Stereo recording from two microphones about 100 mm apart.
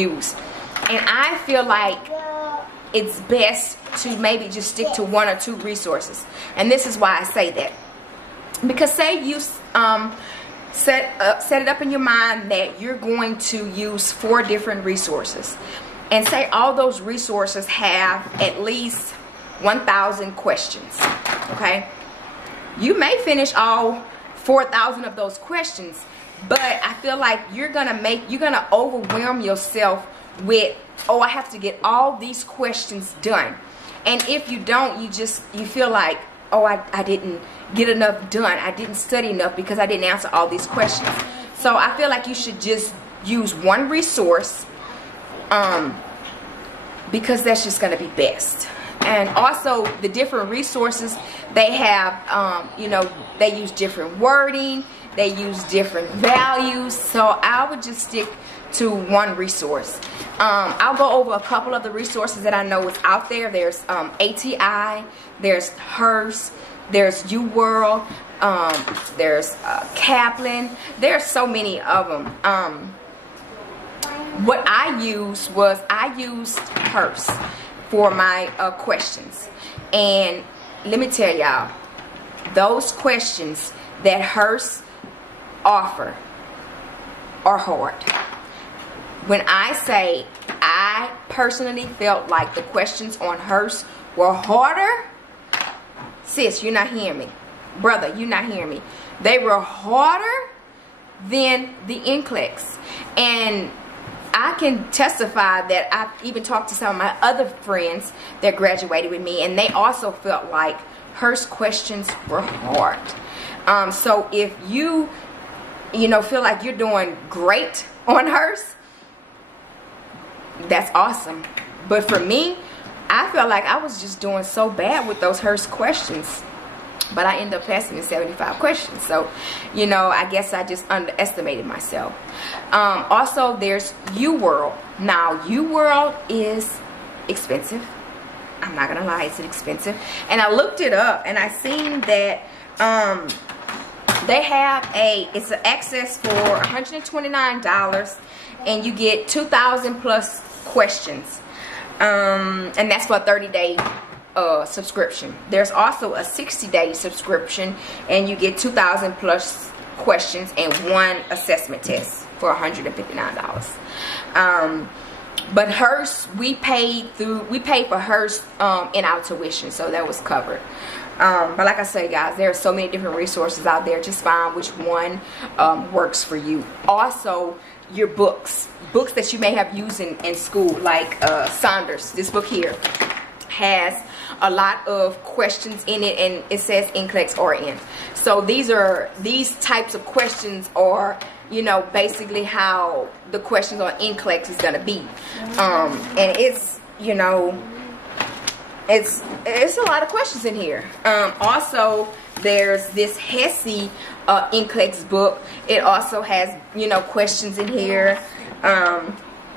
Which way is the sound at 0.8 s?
15° right (ahead or behind).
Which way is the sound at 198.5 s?
15° right (ahead or behind).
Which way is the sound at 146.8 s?
10° right (ahead or behind).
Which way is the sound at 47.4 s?
10° right (ahead or behind).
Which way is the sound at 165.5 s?
10° right (ahead or behind).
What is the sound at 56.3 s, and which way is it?
A woman's voice, 15° right (ahead or behind).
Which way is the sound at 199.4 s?
15° right (ahead or behind).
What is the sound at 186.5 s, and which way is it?
Speech, 15° right (ahead or behind).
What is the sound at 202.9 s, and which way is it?
Speech, 10° right (ahead or behind).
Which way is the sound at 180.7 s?
15° left (ahead or behind).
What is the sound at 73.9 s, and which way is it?
A woman's voice, 10° right (ahead or behind).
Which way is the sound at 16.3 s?
15° right (ahead or behind).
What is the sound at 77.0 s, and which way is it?
Speech, 10° left (ahead or behind).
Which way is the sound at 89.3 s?
15° right (ahead or behind).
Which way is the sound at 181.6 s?
10° right (ahead or behind).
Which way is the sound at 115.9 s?
15° right (ahead or behind).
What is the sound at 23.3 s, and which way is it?
A woman's voice, 10° right (ahead or behind).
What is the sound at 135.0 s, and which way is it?
A woman's voice, 10° right (ahead or behind).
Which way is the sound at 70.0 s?
15° right (ahead or behind).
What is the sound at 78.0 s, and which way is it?
A woman's voice, 10° right (ahead or behind).